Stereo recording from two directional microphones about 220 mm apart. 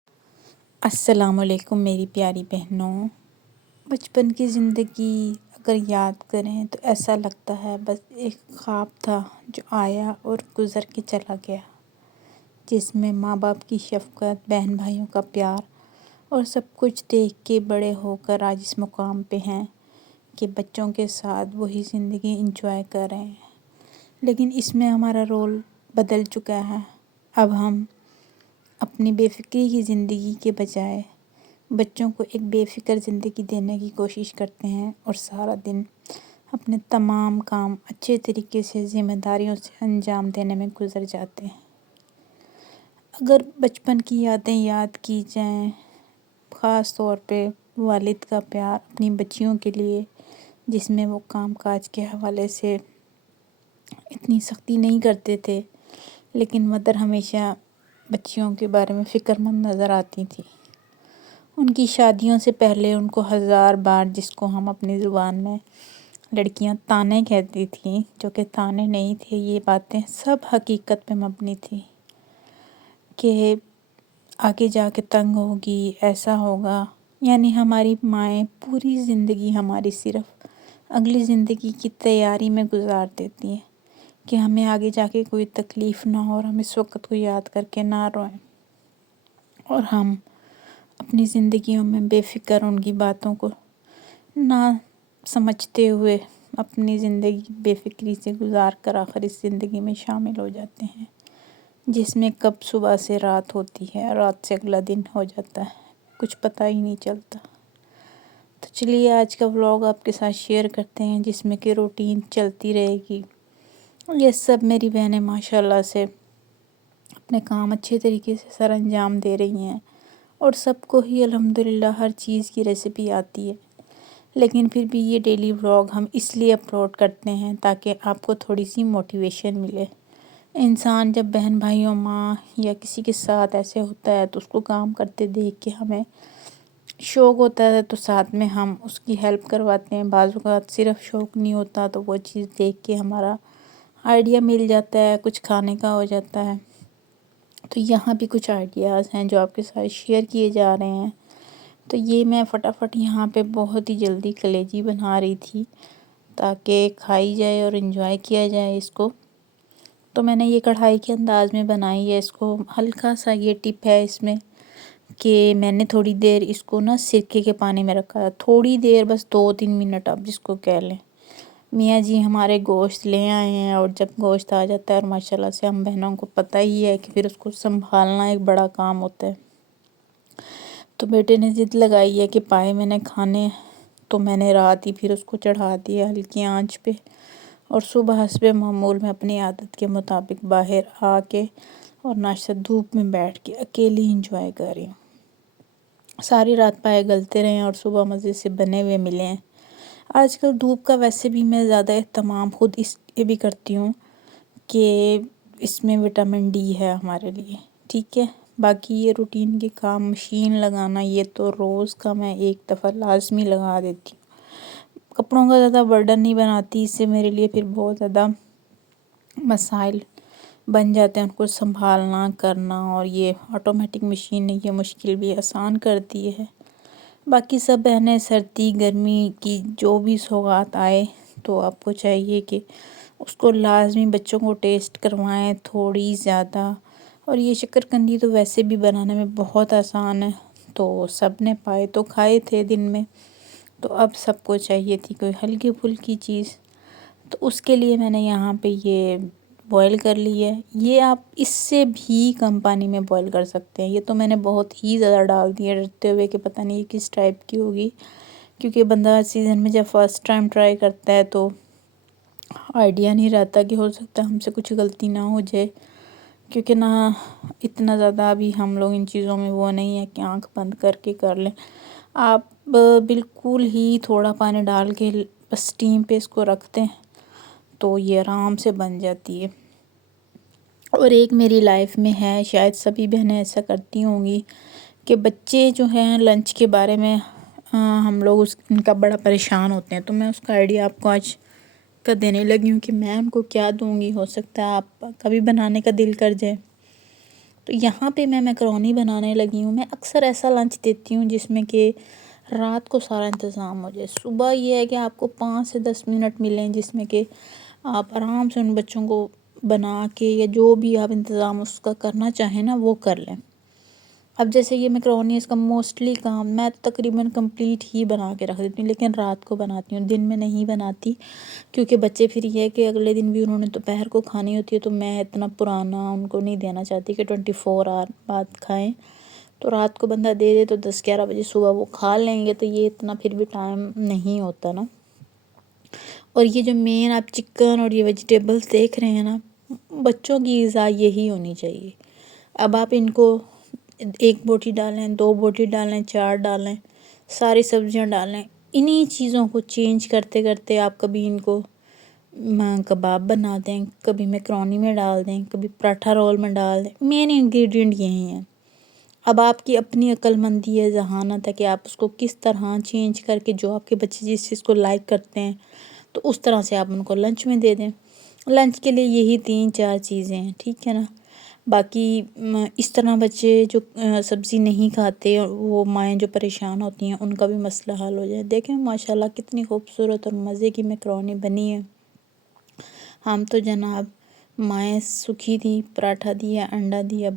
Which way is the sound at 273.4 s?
45° right (ahead or behind).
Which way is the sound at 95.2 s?
40° right (ahead or behind).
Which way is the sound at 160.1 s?
40° right (ahead or behind).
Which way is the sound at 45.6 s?
40° right (ahead or behind).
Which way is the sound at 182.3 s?
40° right (ahead or behind).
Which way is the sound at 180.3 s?
40° right (ahead or behind).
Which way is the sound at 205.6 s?
45° right (ahead or behind).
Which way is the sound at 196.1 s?
40° right (ahead or behind).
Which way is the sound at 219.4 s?
45° right (ahead or behind).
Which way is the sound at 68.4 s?
40° right (ahead or behind).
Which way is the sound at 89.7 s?
40° right (ahead or behind).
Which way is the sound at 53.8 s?
40° right (ahead or behind).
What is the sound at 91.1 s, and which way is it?
A woman's voice, 40° right (ahead or behind).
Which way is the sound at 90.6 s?
40° right (ahead or behind).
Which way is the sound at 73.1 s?
40° right (ahead or behind).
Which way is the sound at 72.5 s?
40° right (ahead or behind).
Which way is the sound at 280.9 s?
55° right (ahead or behind).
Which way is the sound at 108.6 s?
40° right (ahead or behind).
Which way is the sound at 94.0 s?
40° right (ahead or behind).